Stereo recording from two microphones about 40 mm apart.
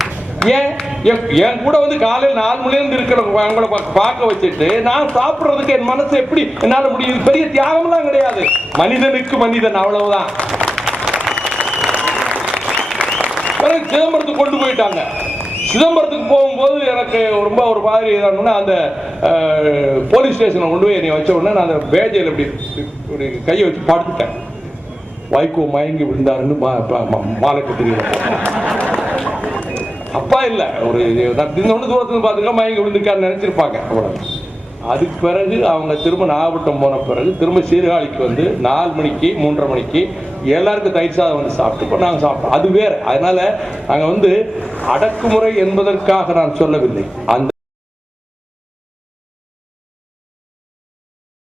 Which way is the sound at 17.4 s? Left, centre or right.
Centre.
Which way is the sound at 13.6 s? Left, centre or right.
Left.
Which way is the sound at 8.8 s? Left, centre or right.
Centre.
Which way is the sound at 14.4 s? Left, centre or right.
Centre.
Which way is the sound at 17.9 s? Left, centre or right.
Centre.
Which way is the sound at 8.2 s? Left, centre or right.
Left.